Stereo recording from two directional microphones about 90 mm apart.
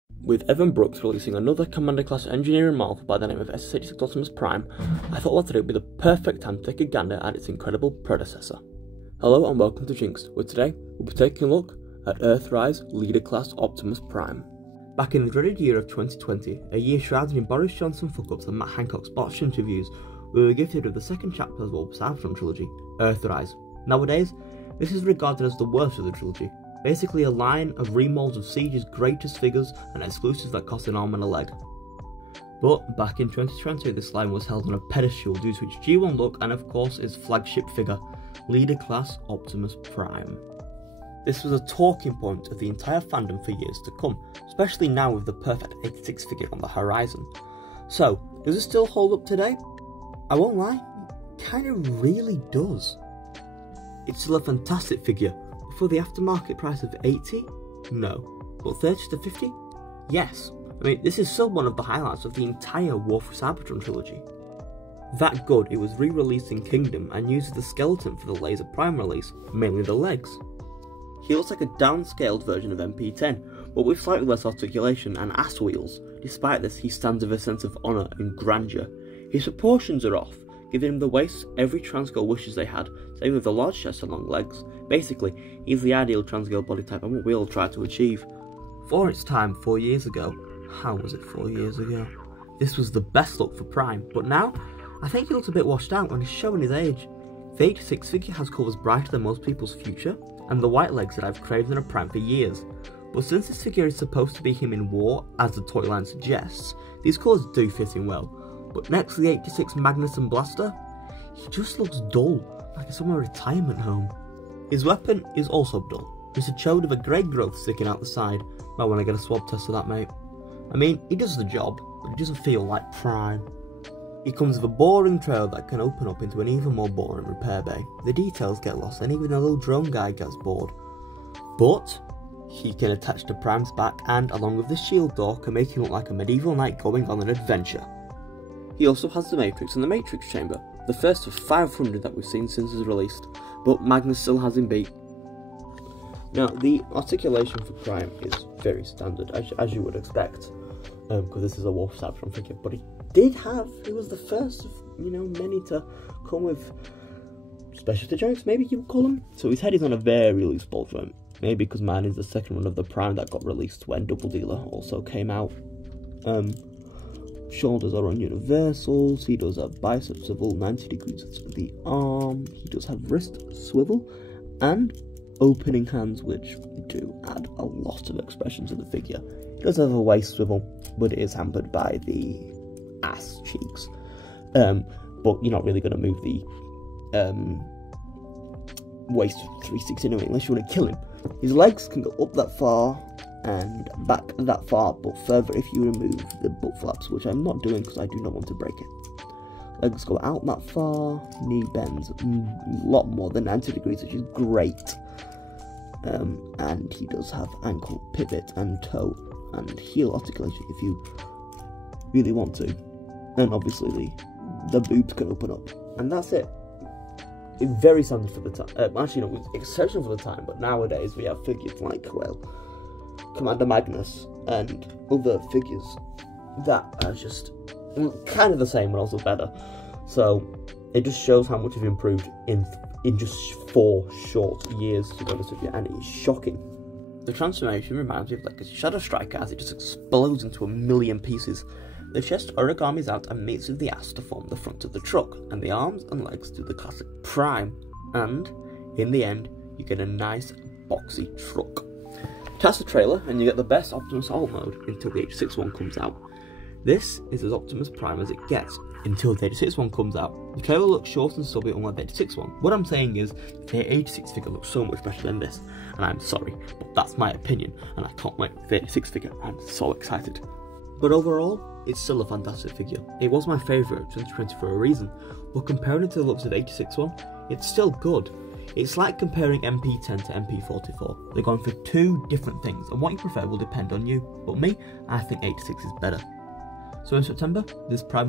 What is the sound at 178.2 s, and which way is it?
Speech, 20° left (ahead or behind).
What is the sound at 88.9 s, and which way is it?
Speech, 25° right (ahead or behind).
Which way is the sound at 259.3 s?
45° right (ahead or behind).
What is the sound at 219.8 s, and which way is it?
Speech, 60° left (ahead or behind).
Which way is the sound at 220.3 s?
45° left (ahead or behind).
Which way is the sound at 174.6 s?
50° left (ahead or behind).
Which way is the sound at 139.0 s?
30° right (ahead or behind).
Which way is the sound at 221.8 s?
25° left (ahead or behind).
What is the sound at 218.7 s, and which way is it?
Speech, 30° left (ahead or behind).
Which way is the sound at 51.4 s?
50° right (ahead or behind).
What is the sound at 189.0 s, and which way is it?
Speech, 35° left (ahead or behind).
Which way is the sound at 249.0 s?
40° right (ahead or behind).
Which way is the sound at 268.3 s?
50° right (ahead or behind).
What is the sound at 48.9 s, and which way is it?
Speech, 60° right (ahead or behind).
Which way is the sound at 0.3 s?
25° right (ahead or behind).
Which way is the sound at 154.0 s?
55° left (ahead or behind).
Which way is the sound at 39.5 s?
75° right (ahead or behind).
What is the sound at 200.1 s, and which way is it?
Speech, 45° left (ahead or behind).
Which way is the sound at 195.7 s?
30° left (ahead or behind).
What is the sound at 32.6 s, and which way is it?
Speech, 50° right (ahead or behind).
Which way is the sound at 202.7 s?
45° left (ahead or behind).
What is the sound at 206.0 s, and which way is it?
Speech, 40° left (ahead or behind).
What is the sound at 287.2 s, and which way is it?
Speech, 35° right (ahead or behind).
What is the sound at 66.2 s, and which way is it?
Speech, 30° right (ahead or behind).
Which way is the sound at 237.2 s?
50° right (ahead or behind).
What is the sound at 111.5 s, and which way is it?
Speech, 35° right (ahead or behind).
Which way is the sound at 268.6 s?
20° right (ahead or behind).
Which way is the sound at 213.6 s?
25° left (ahead or behind).